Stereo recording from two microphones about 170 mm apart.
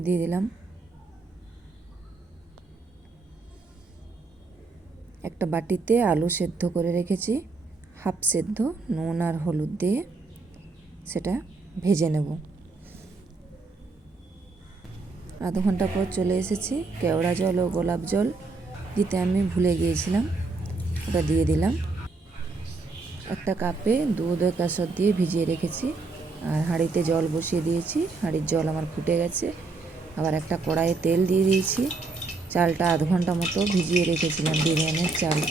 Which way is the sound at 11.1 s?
15° right (ahead or behind).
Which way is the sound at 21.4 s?
15° right (ahead or behind).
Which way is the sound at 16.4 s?
5° left (ahead or behind).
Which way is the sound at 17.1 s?
10° right (ahead or behind).